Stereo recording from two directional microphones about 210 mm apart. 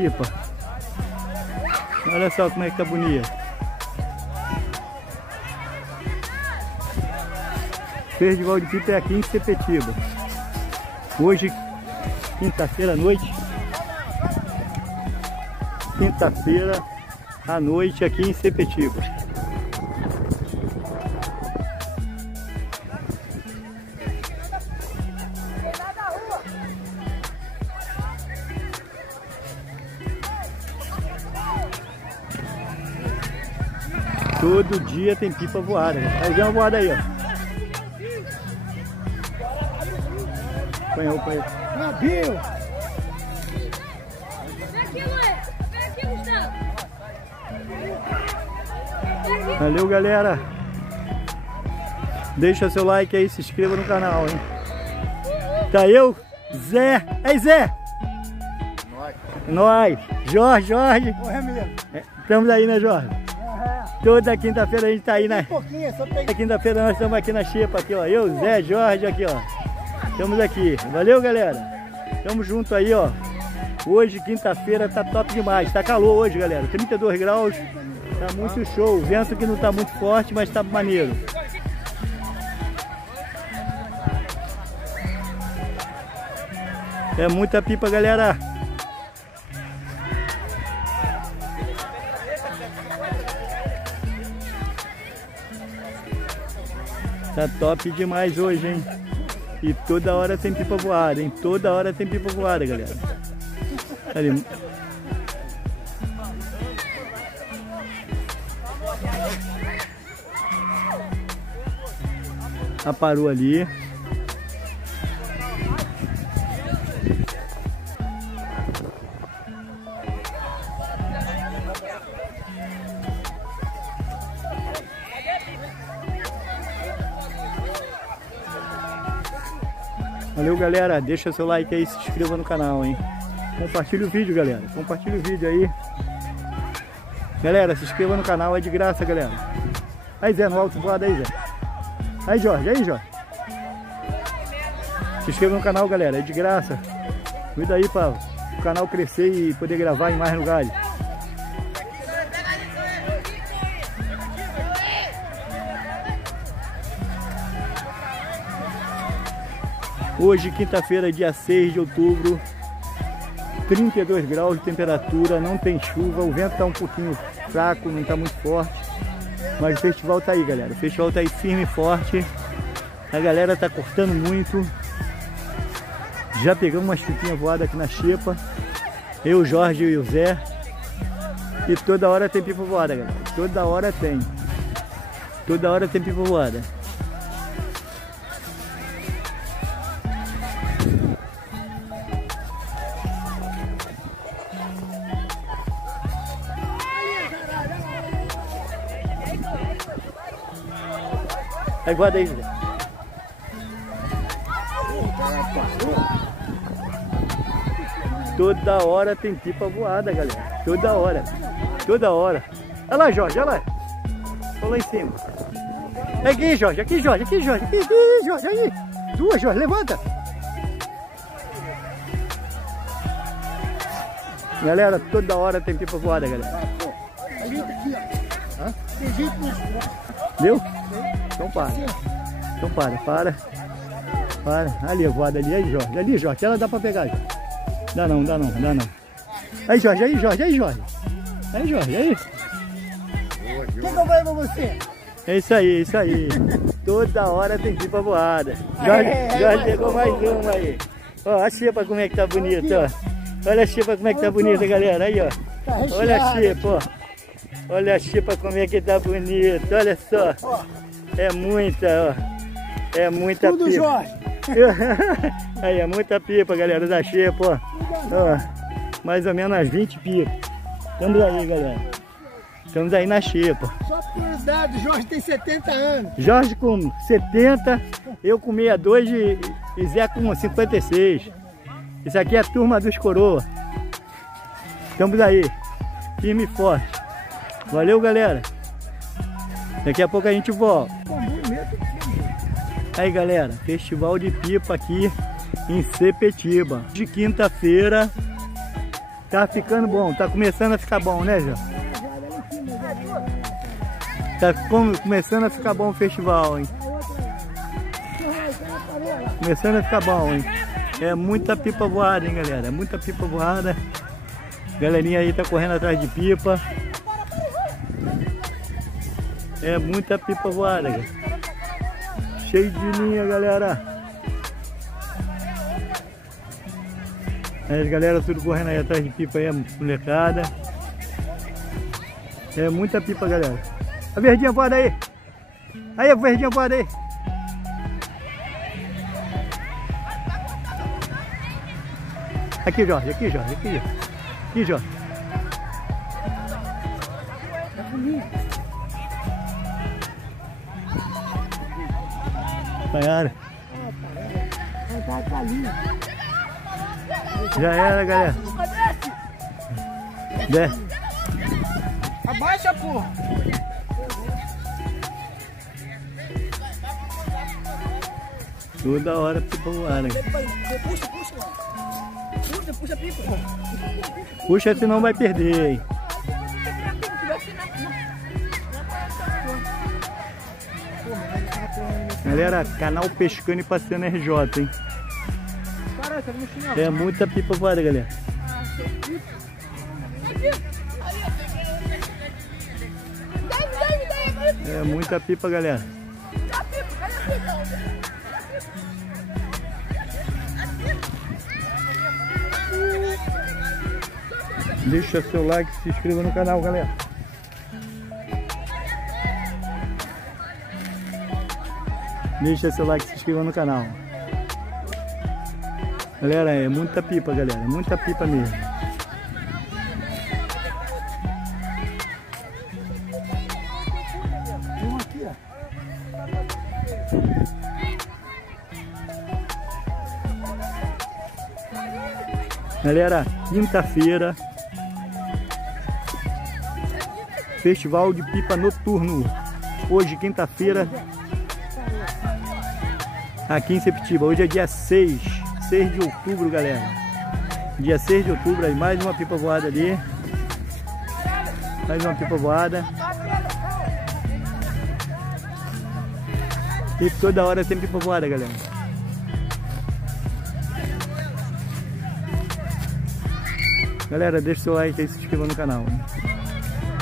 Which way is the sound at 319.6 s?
5° left (ahead or behind).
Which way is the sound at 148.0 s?
10° right (ahead or behind).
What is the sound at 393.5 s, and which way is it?
Music, 20° left (ahead or behind).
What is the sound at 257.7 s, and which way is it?
Speech, 5° right (ahead or behind).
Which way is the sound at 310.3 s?
35° left (ahead or behind).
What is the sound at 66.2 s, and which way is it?
Speech, centre (ahead or behind).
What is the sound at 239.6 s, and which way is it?
Speech, 15° right (ahead or behind).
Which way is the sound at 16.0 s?
15° right (ahead or behind).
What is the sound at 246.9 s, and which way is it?
Speech, 15° right (ahead or behind).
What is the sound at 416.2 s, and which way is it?
Speech, 10° right (ahead or behind).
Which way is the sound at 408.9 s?
50° right (ahead or behind).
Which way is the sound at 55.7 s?
Centre (ahead or behind).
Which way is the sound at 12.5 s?
25° right (ahead or behind).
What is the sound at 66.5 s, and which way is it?
Speech, 10° left (ahead or behind).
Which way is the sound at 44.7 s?
50° left (ahead or behind).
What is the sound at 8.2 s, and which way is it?
Speech, 10° right (ahead or behind).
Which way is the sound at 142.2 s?
15° right (ahead or behind).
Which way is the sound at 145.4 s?
Centre (ahead or behind).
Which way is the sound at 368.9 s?
5° right (ahead or behind).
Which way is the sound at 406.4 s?
10° right (ahead or behind).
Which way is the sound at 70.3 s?
Centre (ahead or behind).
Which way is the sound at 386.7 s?
Centre (ahead or behind).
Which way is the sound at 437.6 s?
5° right (ahead or behind).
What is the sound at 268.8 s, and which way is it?
Speech, 5° right (ahead or behind).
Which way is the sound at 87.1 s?
Centre (ahead or behind).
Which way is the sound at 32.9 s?
45° right (ahead or behind).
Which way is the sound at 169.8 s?
15° right (ahead or behind).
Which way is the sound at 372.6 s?
50° left (ahead or behind).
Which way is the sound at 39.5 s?
25° left (ahead or behind).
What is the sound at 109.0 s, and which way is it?
Music, 10° left (ahead or behind).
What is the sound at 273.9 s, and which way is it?
Speech, 55° right (ahead or behind).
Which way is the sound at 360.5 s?
Centre (ahead or behind).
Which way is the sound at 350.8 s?
25° left (ahead or behind).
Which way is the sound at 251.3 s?
10° right (ahead or behind).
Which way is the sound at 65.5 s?
25° right (ahead or behind).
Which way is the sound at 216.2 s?
5° right (ahead or behind).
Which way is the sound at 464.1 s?
10° right (ahead or behind).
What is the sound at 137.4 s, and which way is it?
Speech, centre (ahead or behind).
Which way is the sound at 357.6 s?
10° right (ahead or behind).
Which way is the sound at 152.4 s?
55° right (ahead or behind).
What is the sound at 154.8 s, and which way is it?
Music, 25° right (ahead or behind).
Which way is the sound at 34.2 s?
20° right (ahead or behind).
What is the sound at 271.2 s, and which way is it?
Speech, 25° right (ahead or behind).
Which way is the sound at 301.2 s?
10° right (ahead or behind).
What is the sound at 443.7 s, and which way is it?
Speech, 5° right (ahead or behind).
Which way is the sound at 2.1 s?
Centre (ahead or behind).